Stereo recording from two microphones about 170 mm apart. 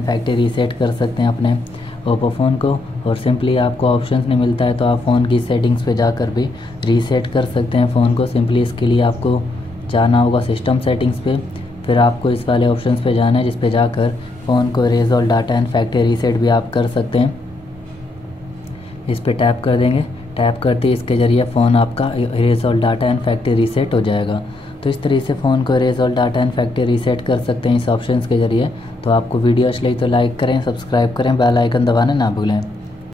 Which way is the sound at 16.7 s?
30° left (ahead or behind).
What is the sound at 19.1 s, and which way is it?
Speech, 30° left (ahead or behind).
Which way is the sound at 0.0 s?
25° left (ahead or behind).